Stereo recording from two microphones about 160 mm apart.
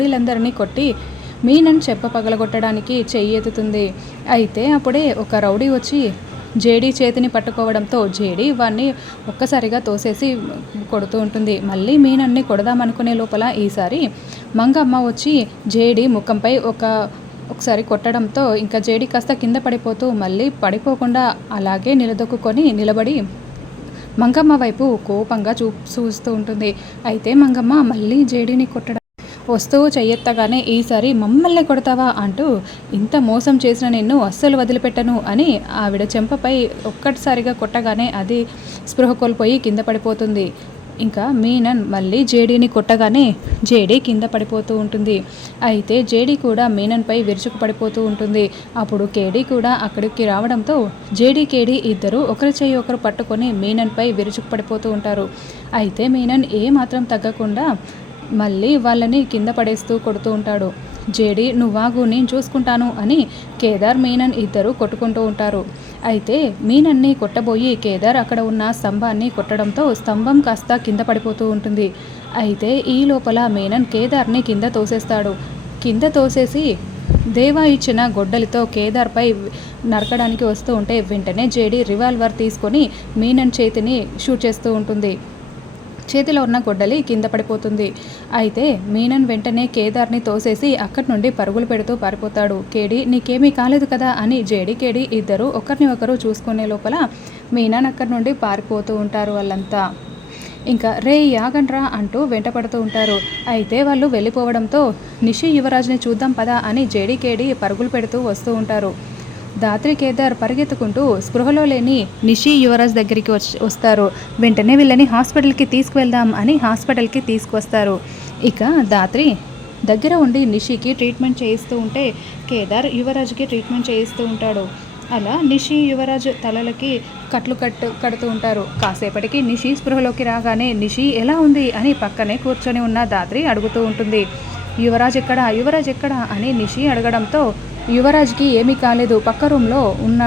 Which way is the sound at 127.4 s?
25° left (ahead or behind).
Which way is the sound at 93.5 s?
25° left (ahead or behind).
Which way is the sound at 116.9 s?
10° left (ahead or behind).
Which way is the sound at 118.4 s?
30° left (ahead or behind).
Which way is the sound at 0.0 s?
25° left (ahead or behind).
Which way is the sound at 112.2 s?
50° left (ahead or behind).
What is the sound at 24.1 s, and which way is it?
A woman's voice, 25° left (ahead or behind).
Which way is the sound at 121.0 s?
40° left (ahead or behind).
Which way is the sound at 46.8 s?
30° left (ahead or behind).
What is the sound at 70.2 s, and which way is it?
A woman's voice, 30° left (ahead or behind).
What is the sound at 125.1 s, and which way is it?
Speech, 45° left (ahead or behind).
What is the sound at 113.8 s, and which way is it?
A woman's voice, 20° left (ahead or behind).